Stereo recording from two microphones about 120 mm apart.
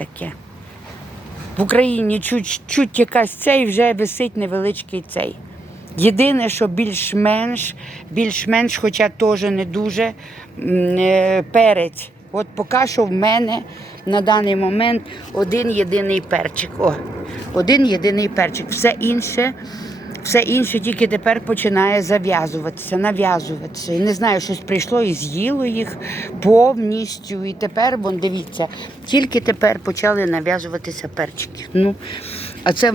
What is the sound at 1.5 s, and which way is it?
Speech, 10° left (ahead or behind).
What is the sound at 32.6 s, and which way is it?
Speech, 45° left (ahead or behind).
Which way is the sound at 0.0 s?
15° left (ahead or behind).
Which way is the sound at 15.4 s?
20° left (ahead or behind).